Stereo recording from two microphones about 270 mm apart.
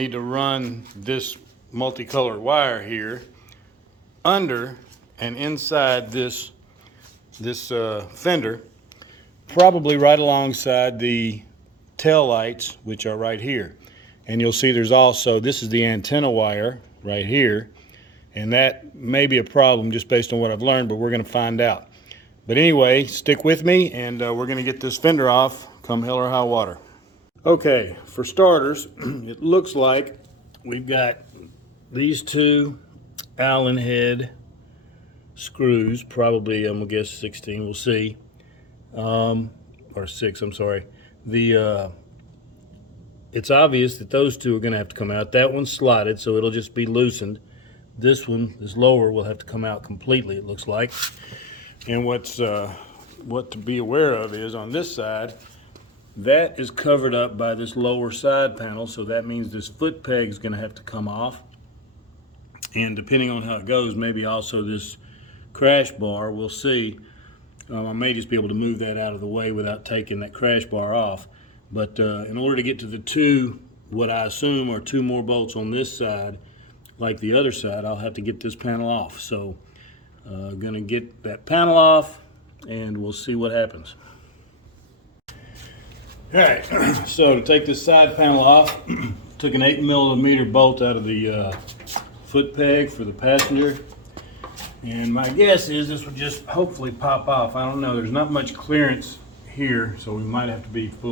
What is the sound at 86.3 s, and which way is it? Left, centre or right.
Speech, left.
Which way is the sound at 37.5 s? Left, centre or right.
Left.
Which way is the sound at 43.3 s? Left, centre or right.
Centre.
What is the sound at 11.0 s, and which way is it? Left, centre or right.
Speech, centre.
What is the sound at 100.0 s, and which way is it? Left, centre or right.
A man's voice, centre.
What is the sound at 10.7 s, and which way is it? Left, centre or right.
Mantra, left.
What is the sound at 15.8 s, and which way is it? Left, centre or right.
A man's voice, centre.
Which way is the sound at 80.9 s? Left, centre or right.
Left.